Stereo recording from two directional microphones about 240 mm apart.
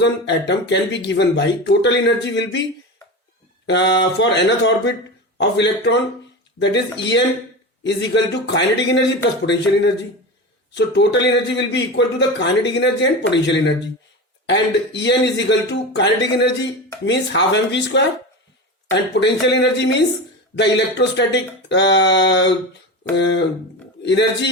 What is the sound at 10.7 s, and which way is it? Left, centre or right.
Speech, left.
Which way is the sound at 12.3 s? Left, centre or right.
Left.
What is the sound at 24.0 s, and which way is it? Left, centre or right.
Speech, left.